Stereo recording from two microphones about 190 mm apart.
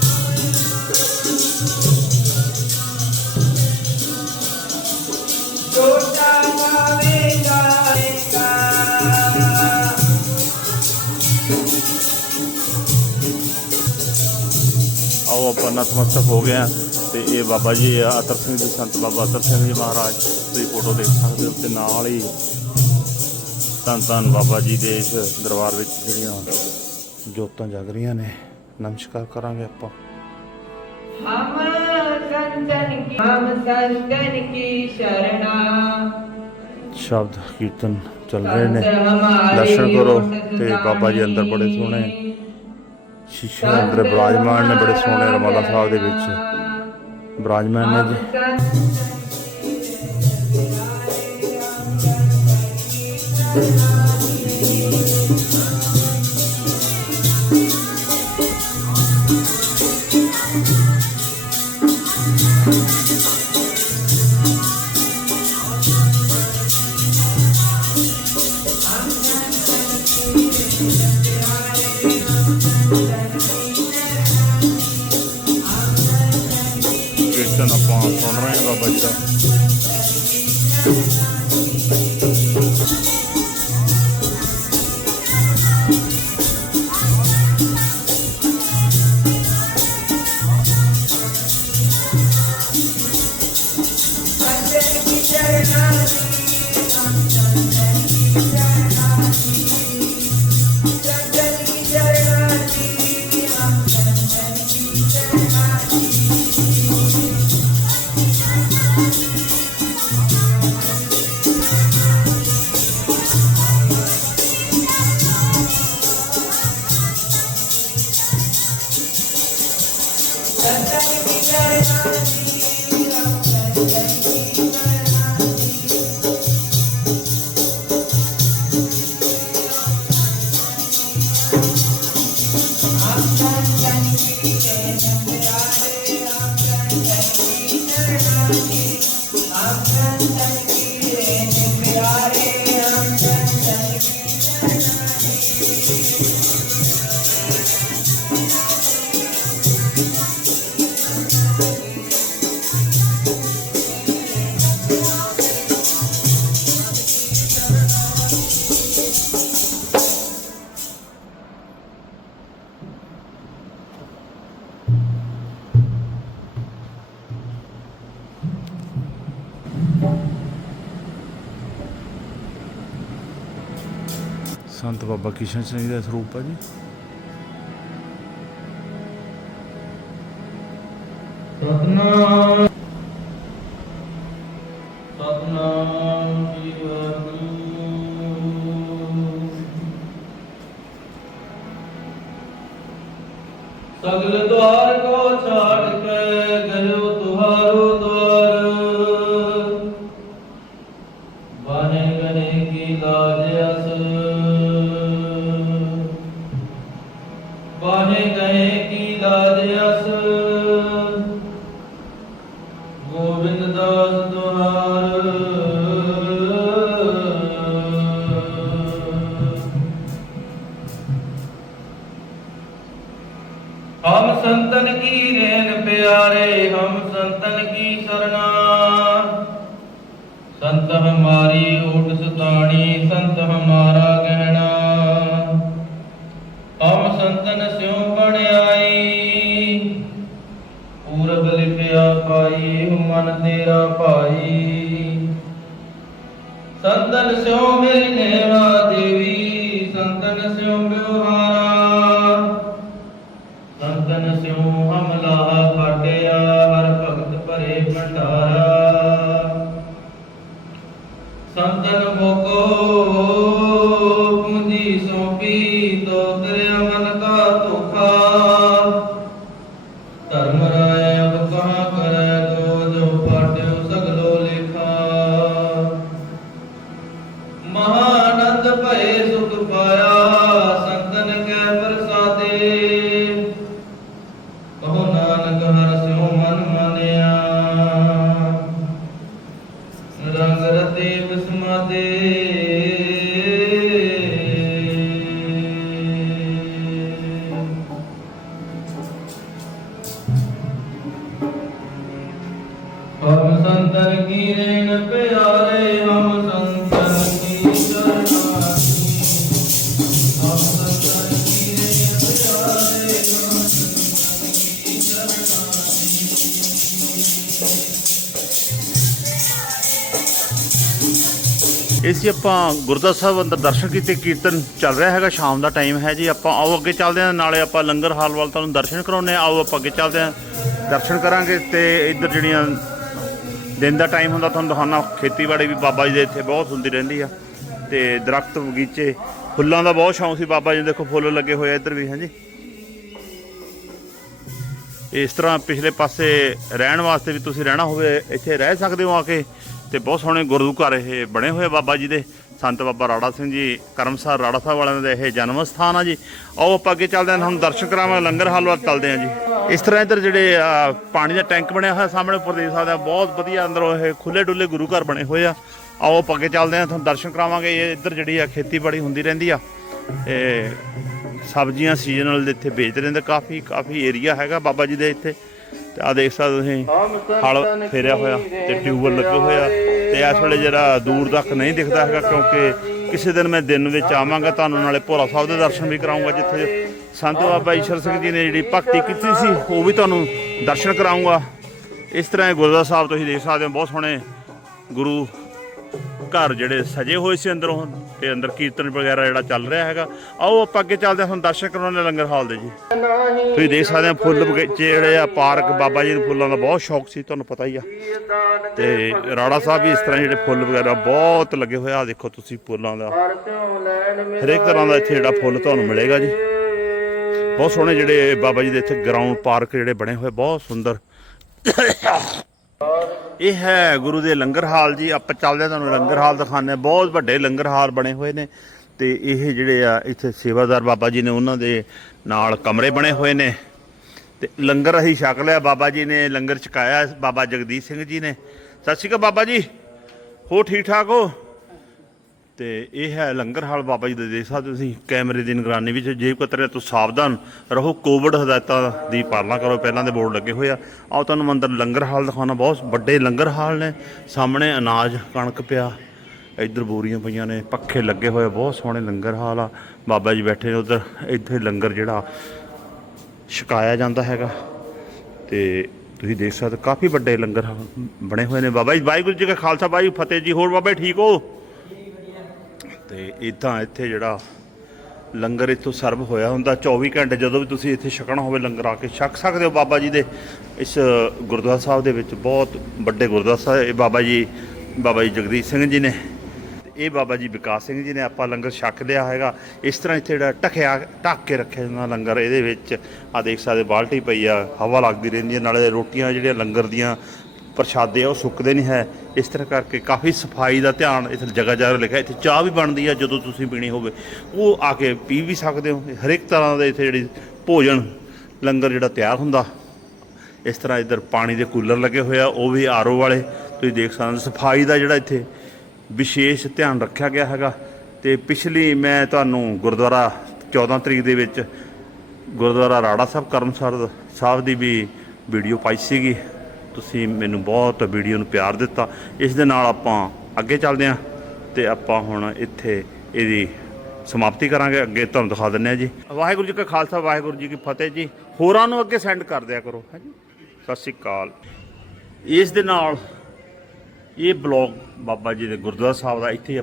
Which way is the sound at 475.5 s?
5° right (ahead or behind).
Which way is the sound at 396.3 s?
Centre (ahead or behind).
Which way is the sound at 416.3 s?
60° right (ahead or behind).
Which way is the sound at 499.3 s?
10° right (ahead or behind).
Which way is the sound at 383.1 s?
Centre (ahead or behind).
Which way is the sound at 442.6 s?
Centre (ahead or behind).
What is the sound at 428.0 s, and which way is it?
A man's voice, 20° right (ahead or behind).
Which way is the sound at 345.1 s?
Centre (ahead or behind).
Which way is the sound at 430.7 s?
Centre (ahead or behind).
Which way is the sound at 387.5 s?
5° right (ahead or behind).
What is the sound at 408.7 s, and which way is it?
A man's voice, 5° right (ahead or behind).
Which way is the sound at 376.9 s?
45° left (ahead or behind).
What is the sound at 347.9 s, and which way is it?
Speech, 15° left (ahead or behind).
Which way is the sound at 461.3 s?
15° right (ahead or behind).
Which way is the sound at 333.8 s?
10° right (ahead or behind).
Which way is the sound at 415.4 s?
15° left (ahead or behind).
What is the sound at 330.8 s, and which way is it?
A man's voice, 15° right (ahead or behind).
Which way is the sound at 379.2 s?
50° left (ahead or behind).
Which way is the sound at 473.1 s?
5° right (ahead or behind).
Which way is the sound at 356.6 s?
Centre (ahead or behind).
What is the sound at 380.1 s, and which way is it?
A man's voice, 5° left (ahead or behind).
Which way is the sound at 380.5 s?
5° left (ahead or behind).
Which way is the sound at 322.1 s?
Centre (ahead or behind).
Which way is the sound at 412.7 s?
10° left (ahead or behind).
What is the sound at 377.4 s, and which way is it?
A man's voice, 5° left (ahead or behind).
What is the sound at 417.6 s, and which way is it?
A man's voice, 10° left (ahead or behind).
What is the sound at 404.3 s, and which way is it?
A man's voice, 15° right (ahead or behind).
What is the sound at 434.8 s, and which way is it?
A man's voice, 15° right (ahead or behind).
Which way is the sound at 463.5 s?
5° right (ahead or behind).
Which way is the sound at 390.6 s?
5° right (ahead or behind).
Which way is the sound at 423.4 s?
5° right (ahead or behind).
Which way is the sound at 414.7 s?
Centre (ahead or behind).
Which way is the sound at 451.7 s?
10° right (ahead or behind).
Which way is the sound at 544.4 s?
5° right (ahead or behind).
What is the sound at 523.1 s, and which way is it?
A man's voice, 10° right (ahead or behind).